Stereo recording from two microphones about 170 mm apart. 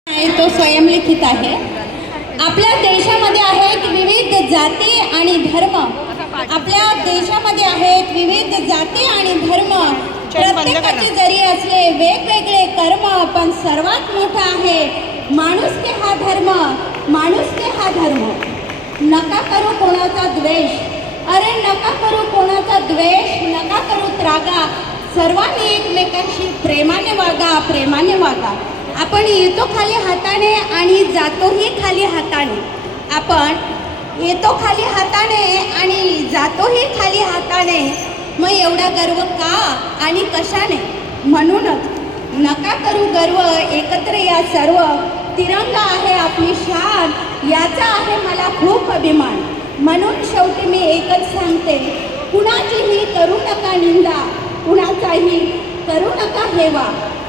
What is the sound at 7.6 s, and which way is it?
Music, 35° right (ahead or behind).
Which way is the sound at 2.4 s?
30° right (ahead or behind).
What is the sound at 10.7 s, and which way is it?
A woman's voice, 40° right (ahead or behind).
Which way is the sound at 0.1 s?
40° right (ahead or behind).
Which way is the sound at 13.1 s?
40° right (ahead or behind).